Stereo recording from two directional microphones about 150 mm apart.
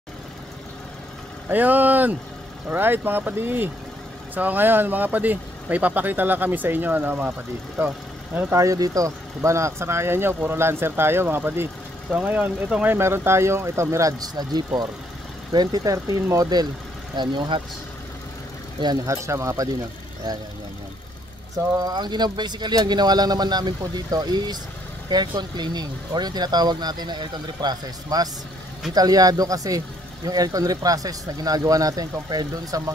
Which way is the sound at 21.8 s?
25° right (ahead or behind).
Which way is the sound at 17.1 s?
30° right (ahead or behind).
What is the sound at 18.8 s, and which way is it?
Speech, 25° right (ahead or behind).